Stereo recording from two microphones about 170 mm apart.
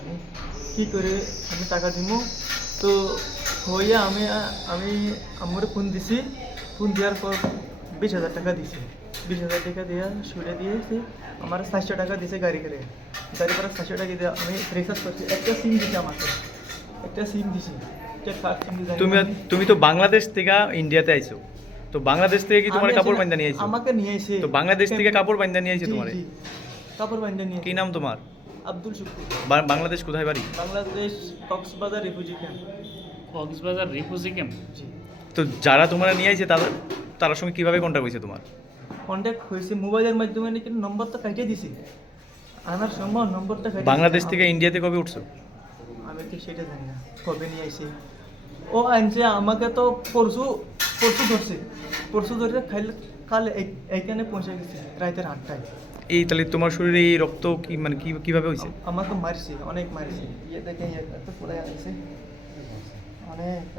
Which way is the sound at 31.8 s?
25° right (ahead or behind).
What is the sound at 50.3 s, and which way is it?
Speech, 5° right (ahead or behind).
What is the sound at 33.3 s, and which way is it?
A man's voice, 30° right (ahead or behind).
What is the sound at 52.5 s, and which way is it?
Speech, 25° right (ahead or behind).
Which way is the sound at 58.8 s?
30° right (ahead or behind).